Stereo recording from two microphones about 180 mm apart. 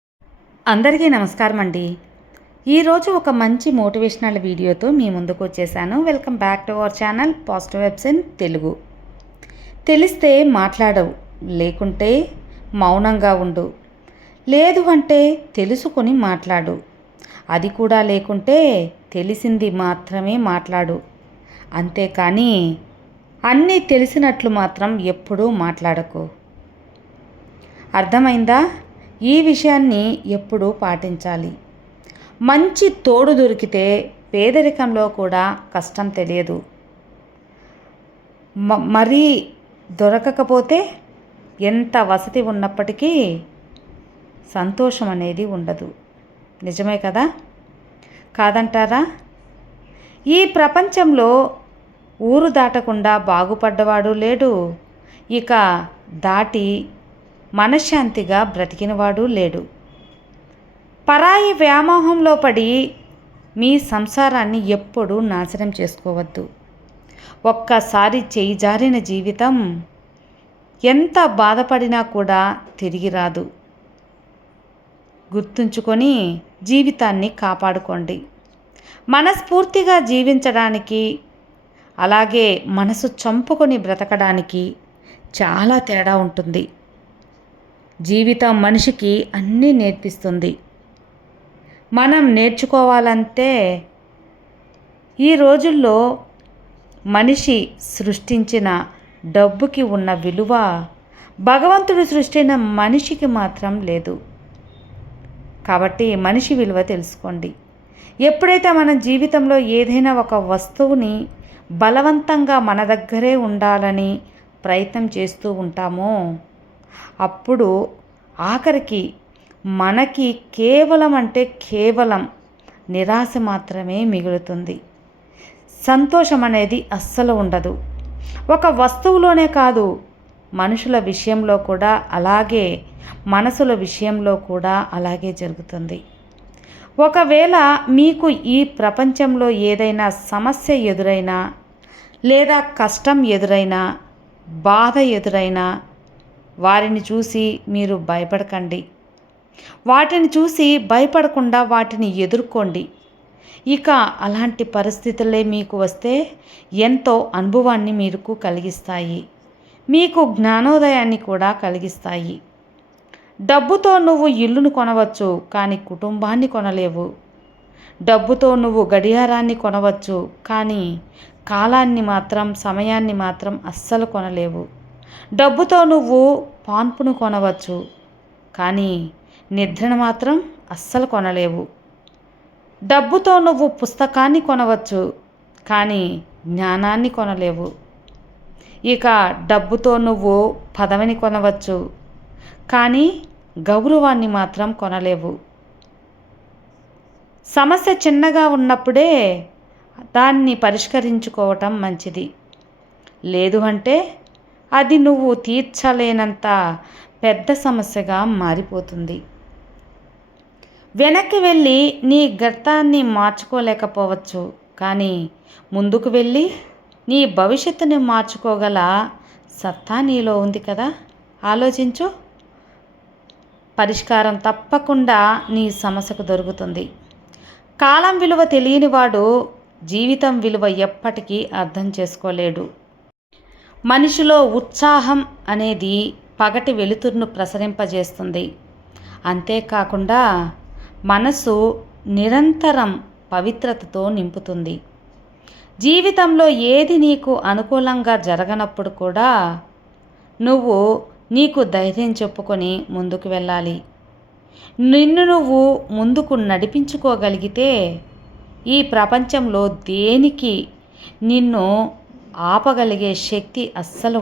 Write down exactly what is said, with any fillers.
అందరికీ నమస్కారం అండి. ఈరోజు ఒక మంచి మోటివేషనల్ వీడియోతో మీ ముందుకు వచ్చేసాను. Welcome back to our channel positive vibes in Telugu. తెలిస్తే మాట్లాడవు, లేకుంటే మౌనంగా ఉండు, లేదు అంటే తెలుసుకొని మాట్లాడు, అది కూడా లేకుంటే తెలిసింది మాత్రమే మాట్లాడు, అంతేకాని అన్నీ తెలిసినట్లు మాత్రం ఎప్పుడూ మాట్లాడకు. అర్థమైందా? ఈ విషయాన్ని ఎప్పుడూ పాటించాలి. మంచి తోడు దొరికితే పేదరికంలో కూడా కష్టం తెలియదు. మ మరీ దొరకకపోతే ఎంత వసతి ఉన్నప్పటికీ సంతోషం అనేది ఉండదు. నిజమే కదా? కాదంటారా? ఈ ప్రపంచంలో ఊరు దాటకుండా బాగుపడ్డవాడు లేడు, ఇక దాటి మనశ్శాంతిగా బ్రతికినవాడు లేడు. పరాయి వ్యామోహంలో పడి మీ సంసారాన్ని ఎప్పుడూ నాశనం చేసుకోవద్దు. ఒక్కసారి చేయి జారిన జీవితం ఎంత బాధపడినా కూడా తిరిగి రాదు. గుర్తుంచుకొని జీవితాన్ని కాపాడుకోండి. మనస్ఫూర్తిగా జీవించడానికి, అలాగే మనసు చంపుకొని బ్రతకడానికి చాలా తేడా ఉంటుంది. జీవితం మనిషికి అన్నీ నేర్పిస్తుంది. మనం నేర్చుకోవాలంటే ఈ రోజుల్లో మనిషి సృష్టించిన డబ్బుకి ఉన్న విలువ భగవంతుడు సృష్టించిన మనిషికి మాత్రం లేదు. కాబట్టి మనిషి విలువ తెలుసుకోండి. ఎప్పుడైతే మన జీవితంలో ఏదైనా ఒక వస్తువుని బలవంతంగా మన దగ్గరే ఉండాలని ప్రయత్నం చేస్తూ ఉంటామో అప్పుడు ఆఖరికి మనకి కేవలం అంటే కేవలం నిరాశ మాత్రమే మిగులుతుంది. సంతోషం అనేది అస్సలు ఉండదు. ఒక వస్తువులోనే కాదు, మనుషుల విషయంలో కూడా అలాగే, మనసుల విషయంలో కూడా అలాగే జరుగుతుంది. ఒకవేళ మీకు ఈ ప్రపంచంలో ఏదైనా సమస్య ఎదురైనా, లేదా కష్టం ఎదురైనా, బాధ ఎదురైనా వారిని చూసి మీరు భయపడకండి. వాటిని చూసి భయపడకుండా వాటిని ఎదుర్కోండి. ఇక అలాంటి పరిస్థితులే మీకు వస్తే ఎంతో అనుభవాన్ని మీకు కలిగిస్తాయి, మీకు జ్ఞానోదయాన్ని కూడా కలిగిస్తాయి. డబ్బుతో నువ్వు ఇల్లును కొనవచ్చు, కానీ కుటుంబాన్ని కొనలేవు. డబ్బుతో నువ్వు గడియారాన్ని కొనవచ్చు, కానీ కాలాన్ని మాత్రం, సమయాన్ని మాత్రం అస్సలు కొనలేవు. డబ్బుతో నువ్వు పాన్పును కొనవచ్చు, కానీ నిద్రను మాత్రం అస్సలు కొనలేవు. డబ్బుతో నువ్వు పుస్తకాన్ని కొనవచ్చు, కానీ జ్ఞానాన్ని కొనలేవు. ఇక డబ్బుతో నువ్వు పదవిని కొనవచ్చు, కానీ గౌరవాన్ని మాత్రం కొనలేవు. సమస్య చిన్నగా ఉన్నప్పుడే దాన్ని పరిష్కరించుకోవటం మంచిది. లేదు అంటే అది నువ్వు తీర్చలేనంత పెద్ద సమస్యగా మారిపోతుంది. వెనక్కి వెళ్ళి నీ గతాన్ని మార్చుకోలేకపోవచ్చు, కానీ ముందుకు వెళ్ళి నీ భవిష్యత్తుని మార్చుకోగల సత్తా నీలో ఉంది కదా. ఆలోచించు. పరిష్కారం తప్పకుండా నీ సమస్యకు దొరుకుతుంది. కాలం విలువ తెలియనివాడు జీవితం విలువ ఎప్పటికీ అర్థం చేసుకోలేడు. మనిషిలో ఉత్సాహం అనేది పగటి వెలుతురును ప్రసరింపజేస్తుంది. అంతేకాకుండా మనసు నిరంతరం పవిత్రతతో నింపుతుంది. జీవితంలో ఏది నీకు అనుకూలంగా జరగనప్పుడు కూడా నువ్వు నీకు ధైర్యం చెప్పుకొని ముందుకు వెళ్ళాలి. నిన్ను నువ్వు ముందుకు నడిపించుకోగలిగితే ఈ ప్రపంచంలో దేనికి నిన్ను ఆపగలిగే శక్తి అస్సలు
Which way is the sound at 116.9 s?
10° right (ahead or behind).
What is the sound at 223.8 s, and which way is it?
A woman's voice, 10° right (ahead or behind).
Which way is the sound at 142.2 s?
35° right (ahead or behind).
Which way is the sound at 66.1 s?
30° right (ahead or behind).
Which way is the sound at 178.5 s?
5° right (ahead or behind).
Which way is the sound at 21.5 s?
30° right (ahead or behind).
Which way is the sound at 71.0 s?
Centre (ahead or behind).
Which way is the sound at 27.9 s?
15° right (ahead or behind).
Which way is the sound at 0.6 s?
5° right (ahead or behind).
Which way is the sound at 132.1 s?
10° right (ahead or behind).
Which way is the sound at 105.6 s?
10° right (ahead or behind).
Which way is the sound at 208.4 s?
20° right (ahead or behind).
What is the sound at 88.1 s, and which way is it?
A woman's voice, 30° right (ahead or behind).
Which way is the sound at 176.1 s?
Centre (ahead or behind).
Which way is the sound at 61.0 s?
10° right (ahead or behind).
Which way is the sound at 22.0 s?
20° right (ahead or behind).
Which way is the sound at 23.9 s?
25° right (ahead or behind).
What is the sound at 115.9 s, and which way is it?
A woman's voice, 10° left (ahead or behind).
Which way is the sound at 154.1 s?
5° right (ahead or behind).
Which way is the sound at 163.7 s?
5° right (ahead or behind).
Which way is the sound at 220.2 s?
5° right (ahead or behind).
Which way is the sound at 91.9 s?
30° right (ahead or behind).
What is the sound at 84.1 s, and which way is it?
A woman's voice, 30° right (ahead or behind).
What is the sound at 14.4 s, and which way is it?
A woman's voice, 20° right (ahead or behind).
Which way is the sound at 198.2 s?
5° right (ahead or behind).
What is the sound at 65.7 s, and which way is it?
A woman's voice, 30° right (ahead or behind).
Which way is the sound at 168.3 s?
5° right (ahead or behind).